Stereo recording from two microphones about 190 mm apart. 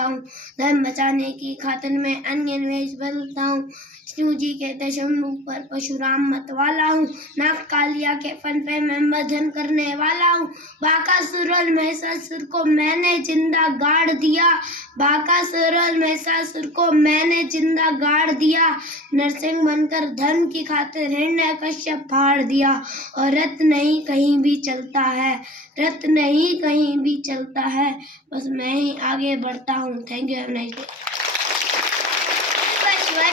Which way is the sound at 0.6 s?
45° right (ahead or behind).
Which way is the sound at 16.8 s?
45° right (ahead or behind).